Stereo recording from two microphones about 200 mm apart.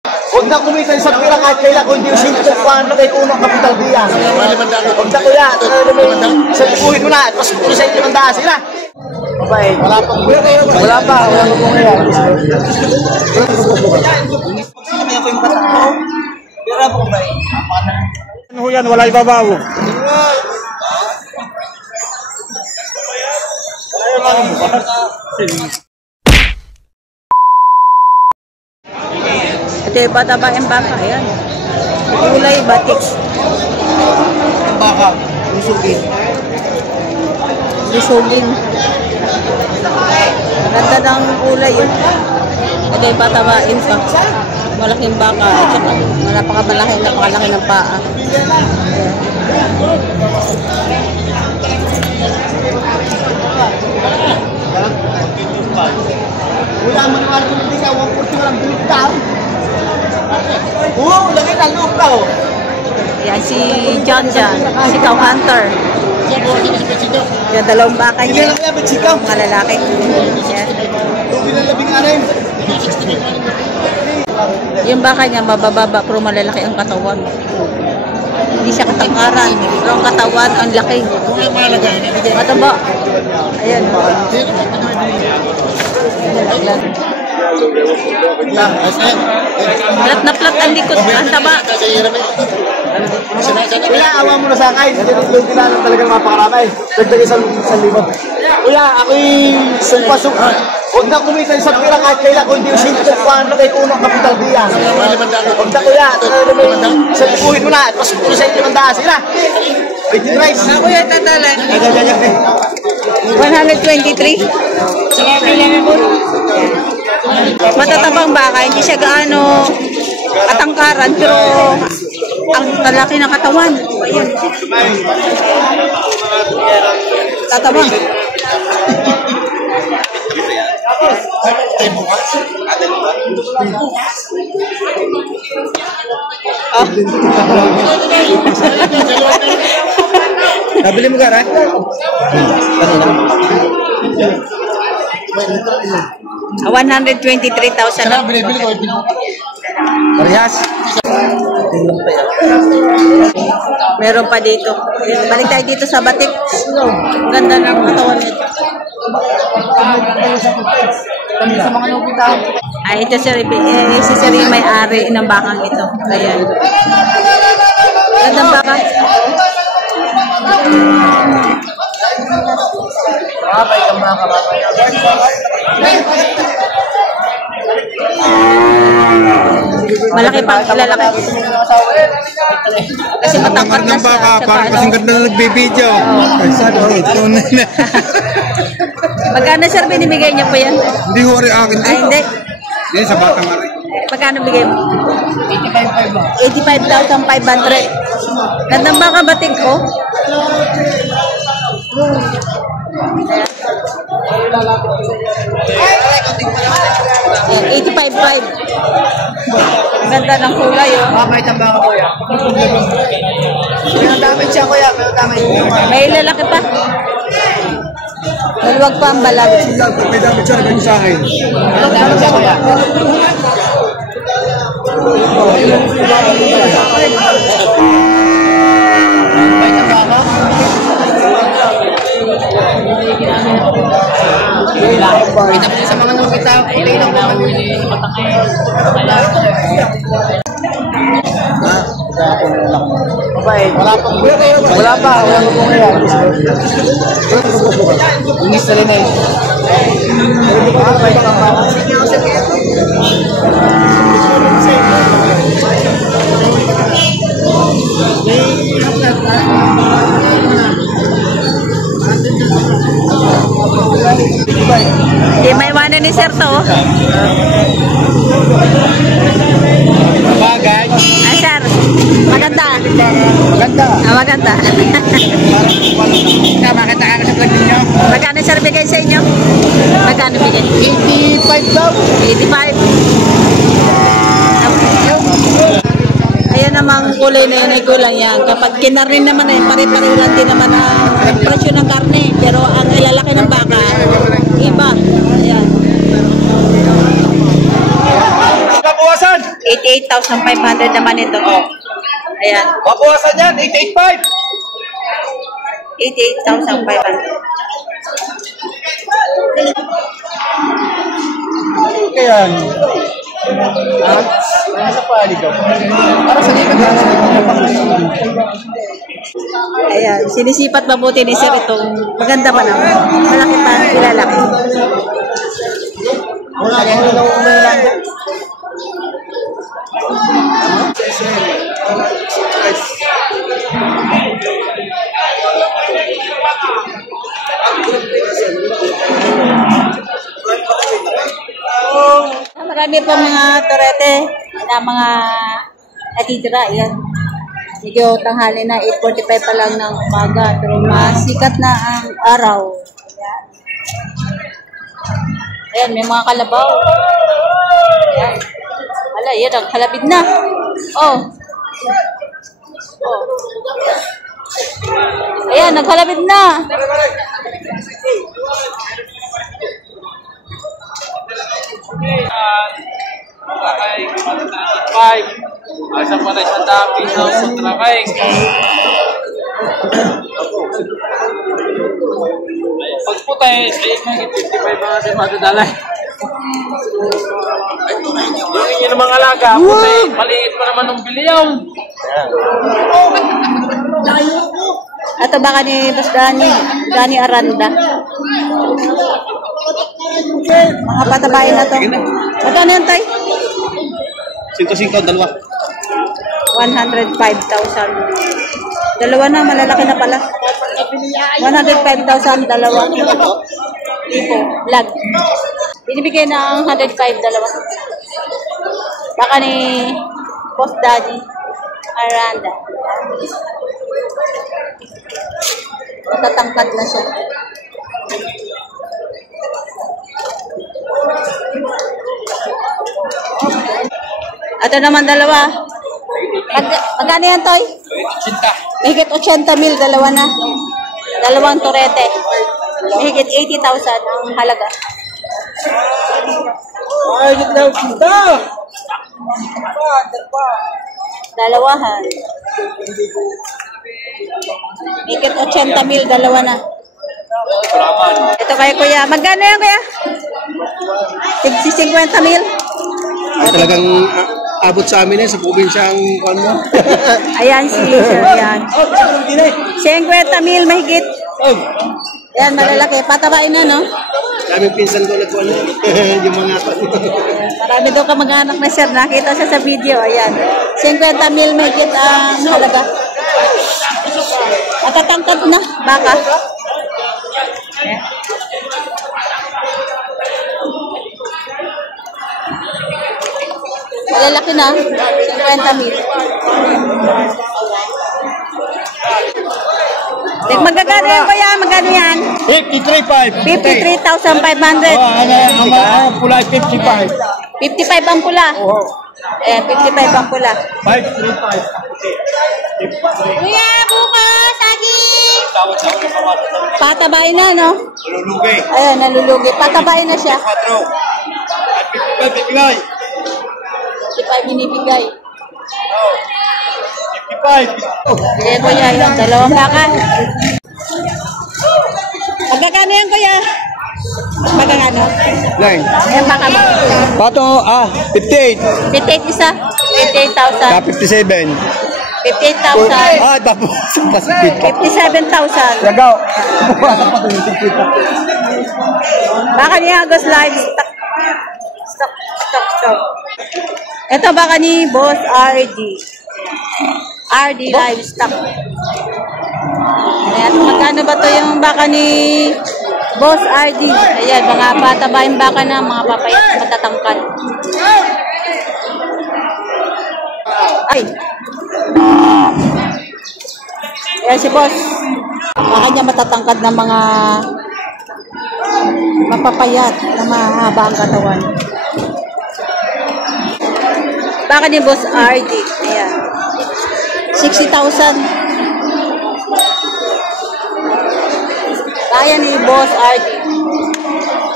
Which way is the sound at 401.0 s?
15° right (ahead or behind).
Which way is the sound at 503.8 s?
10° right (ahead or behind).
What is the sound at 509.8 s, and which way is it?
A woman's voice, 10° right (ahead or behind).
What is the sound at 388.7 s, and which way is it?
A man's voice, 15° left (ahead or behind).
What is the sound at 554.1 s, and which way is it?
Speech, centre (ahead or behind).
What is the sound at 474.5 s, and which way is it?
Speech, 35° right (ahead or behind).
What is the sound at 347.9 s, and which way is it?
Speech, 15° right (ahead or behind).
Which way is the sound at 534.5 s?
35° right (ahead or behind).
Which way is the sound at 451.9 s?
10° right (ahead or behind).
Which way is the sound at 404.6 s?
45° right (ahead or behind).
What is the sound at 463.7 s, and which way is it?
Speech, 45° right (ahead or behind).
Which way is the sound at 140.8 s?
45° left (ahead or behind).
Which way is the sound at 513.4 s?
45° left (ahead or behind).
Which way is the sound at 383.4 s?
25° right (ahead or behind).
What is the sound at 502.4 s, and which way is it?
A man's voice, 25° left (ahead or behind).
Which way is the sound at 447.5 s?
25° right (ahead or behind).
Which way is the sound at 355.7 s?
5° right (ahead or behind).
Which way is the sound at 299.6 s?
5° right (ahead or behind).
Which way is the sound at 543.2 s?
40° left (ahead or behind).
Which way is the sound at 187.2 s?
50° right (ahead or behind).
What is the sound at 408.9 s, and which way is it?
A woman's voice, 5° right (ahead or behind).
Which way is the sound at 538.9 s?
5° right (ahead or behind).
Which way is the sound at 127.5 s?
15° left (ahead or behind).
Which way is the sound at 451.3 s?
10° right (ahead or behind).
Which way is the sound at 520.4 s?
30° right (ahead or behind).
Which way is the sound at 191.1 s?
60° right (ahead or behind).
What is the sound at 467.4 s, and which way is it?
A woman's voice, 10° right (ahead or behind).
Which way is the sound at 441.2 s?
10° right (ahead or behind).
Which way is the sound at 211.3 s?
45° right (ahead or behind).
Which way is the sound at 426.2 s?
15° left (ahead or behind).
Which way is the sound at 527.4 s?
35° right (ahead or behind).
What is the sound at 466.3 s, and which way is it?
Speech, 35° right (ahead or behind).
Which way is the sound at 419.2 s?
Centre (ahead or behind).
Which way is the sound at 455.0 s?
25° right (ahead or behind).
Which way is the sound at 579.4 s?
20° right (ahead or behind).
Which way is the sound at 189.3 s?
10° right (ahead or behind).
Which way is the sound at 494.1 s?
20° left (ahead or behind).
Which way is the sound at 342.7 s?
15° right (ahead or behind).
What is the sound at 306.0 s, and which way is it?
A woman's voice, 10° right (ahead or behind).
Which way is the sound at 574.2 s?
10° right (ahead or behind).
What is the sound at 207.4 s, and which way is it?
Speech, 20° right (ahead or behind).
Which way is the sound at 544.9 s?
10° right (ahead or behind).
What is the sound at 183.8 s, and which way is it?
Speech, 60° right (ahead or behind).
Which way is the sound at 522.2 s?
35° right (ahead or behind).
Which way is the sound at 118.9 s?
Centre (ahead or behind).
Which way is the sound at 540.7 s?
40° left (ahead or behind).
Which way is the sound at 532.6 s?
30° right (ahead or behind).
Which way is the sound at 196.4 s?
20° right (ahead or behind).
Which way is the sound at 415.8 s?
5° right (ahead or behind).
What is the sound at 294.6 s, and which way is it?
Vehicle, 25° right (ahead or behind).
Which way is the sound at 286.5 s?
15° right (ahead or behind).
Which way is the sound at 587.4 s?
25° right (ahead or behind).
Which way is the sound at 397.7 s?
50° left (ahead or behind).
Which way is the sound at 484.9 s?
30° right (ahead or behind).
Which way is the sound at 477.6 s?
30° right (ahead or behind).